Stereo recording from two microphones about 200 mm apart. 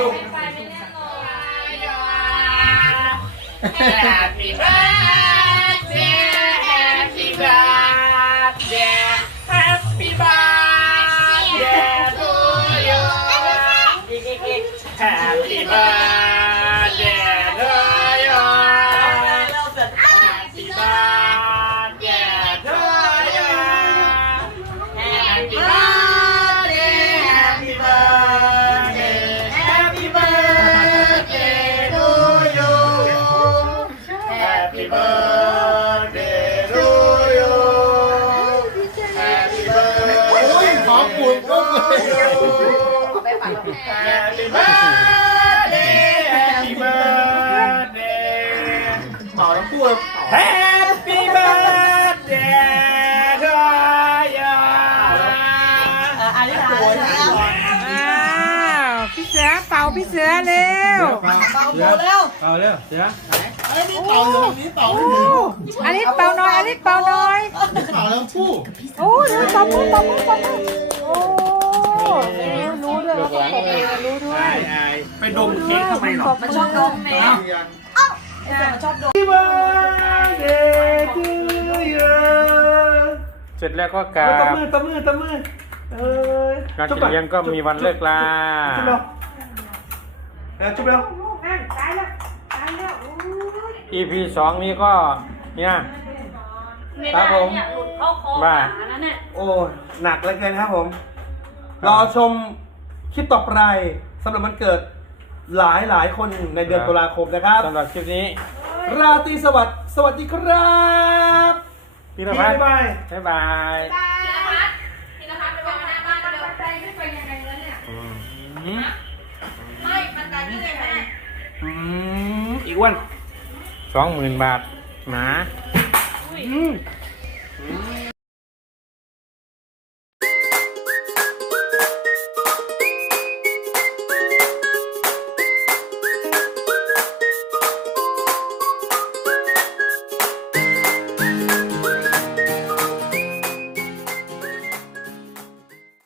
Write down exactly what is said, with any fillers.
ไปไม่เล่นหรอกHappy birthday Happy birthday Happy birthday to you Happy birthday to you Happy birthday to you Happy birthday Happy birthday Happy birthday to you Happy birthday to you Happy birthday ขอปุ่นก็ไม่Happy birthday Happy birthday เป่าน้ำปุ่น Happy birthday to you อันนี้ป่วยอ้าวพี่เสือเป่าพี่เสือเร็วเป่าเร็วเป่าเร็วเสืออันนี้เป่าอยู่อันนี้เป่าอันนี้เป่าน้อยอันนี้เป่าน้อยเป่าแล้วคู่โอ้เดี๋ยวเป่าปุ๊บเป่าปุ๊บเป่าปุ๊บโอ้รู้ด้วยว่าเขาเป่ารู้ด้วยไปดมเค้กทำไมหรอมันชอบดมแม่อ้าวไอ้เสือมันชอบดม Happy birthday to you เสร็จแล้วก็กราบตบมือตบมือตบมือเออการกินเลี้ยงก็มีวันเลิกลาจุ๊บแล้วจุ๊บแล้วตายแล้วตายแล้วอี พี สองนี้ก็เนี่ยครับผมบ้าโอ้หนักเหลือเกินครับผมรอชมคลิปต่อไปสำหรับวันเกิดหลายหลายคนในเดือนตุลาคมนะครับสำหรับคลิปนี้ราตรีสวัสดิ์สวัสดีครับพี่นภัสบ๊ายบายบ๊ายบายพี่นภัสไปบอกหน้าบ้านเร็วใจไม่ไปยังไงแล้วเนี่ยไม่มันตายนี่เลยแม่อีกวันสองหมื่นบาทหนา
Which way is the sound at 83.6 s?
20° left (ahead or behind).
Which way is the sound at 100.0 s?
15° left (ahead or behind).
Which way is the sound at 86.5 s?
20° left (ahead or behind).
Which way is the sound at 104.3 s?
25° left (ahead or behind).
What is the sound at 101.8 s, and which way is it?
Speech, 25° left (ahead or behind).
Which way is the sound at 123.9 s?
15° left (ahead or behind).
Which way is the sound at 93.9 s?
25° left (ahead or behind).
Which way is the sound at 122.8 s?
25° left (ahead or behind).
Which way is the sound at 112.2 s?
15° left (ahead or behind).